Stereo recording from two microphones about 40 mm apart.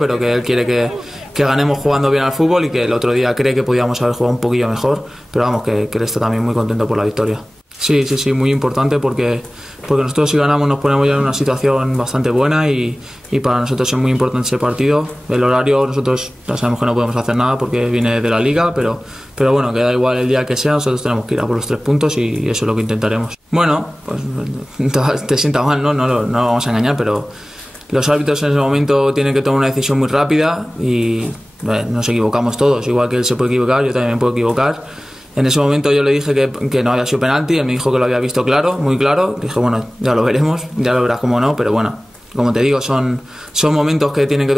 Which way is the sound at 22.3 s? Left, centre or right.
Centre.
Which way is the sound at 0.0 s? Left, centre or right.
Centre.